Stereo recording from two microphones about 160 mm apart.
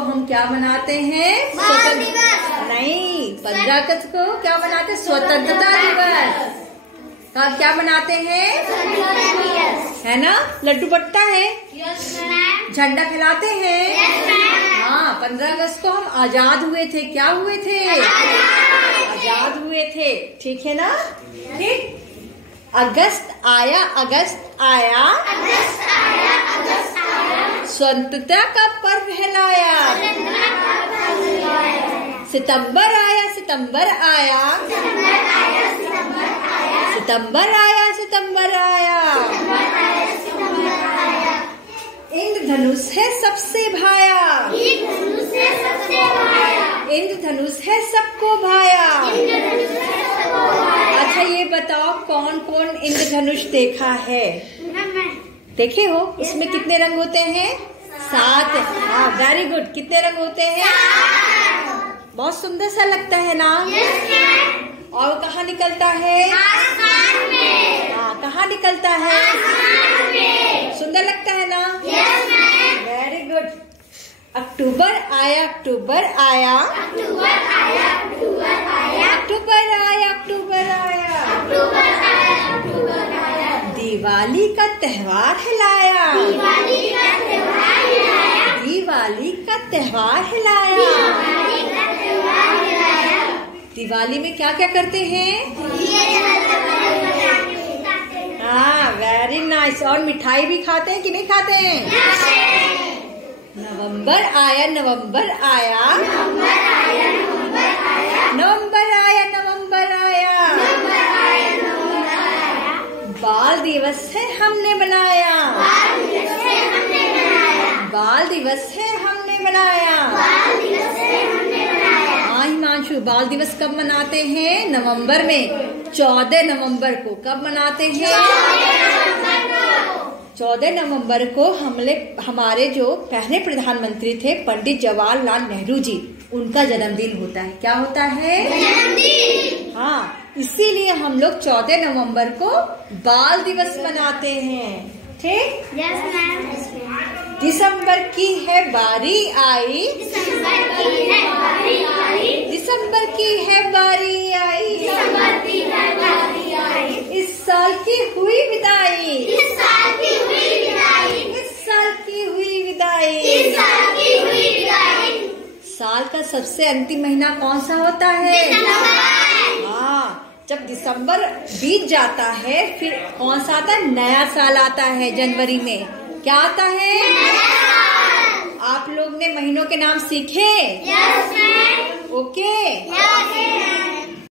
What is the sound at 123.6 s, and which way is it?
A woman's voice, 70° right (ahead or behind).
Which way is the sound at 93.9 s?
65° right (ahead or behind).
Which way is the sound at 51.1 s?
65° right (ahead or behind).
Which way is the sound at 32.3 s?
55° right (ahead or behind).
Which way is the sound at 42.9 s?
65° right (ahead or behind).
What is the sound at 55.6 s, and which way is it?
A woman's voice, 35° right (ahead or behind).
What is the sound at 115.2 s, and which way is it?
Child singing, 50° right (ahead or behind).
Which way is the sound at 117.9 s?
80° right.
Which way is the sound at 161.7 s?
85° right.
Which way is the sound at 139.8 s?
40° right (ahead or behind).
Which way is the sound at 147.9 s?
60° right (ahead or behind).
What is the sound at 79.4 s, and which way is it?
Child singing, 65° right (ahead or behind).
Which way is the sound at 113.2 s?
65° right (ahead or behind).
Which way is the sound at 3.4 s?
70° right (ahead or behind).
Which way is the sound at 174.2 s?
70° right (ahead or behind).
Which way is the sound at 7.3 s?
90° right.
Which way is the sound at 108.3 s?
70° right (ahead or behind).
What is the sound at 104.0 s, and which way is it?
A woman's voice, 60° right (ahead or behind).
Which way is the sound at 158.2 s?
60° right (ahead or behind).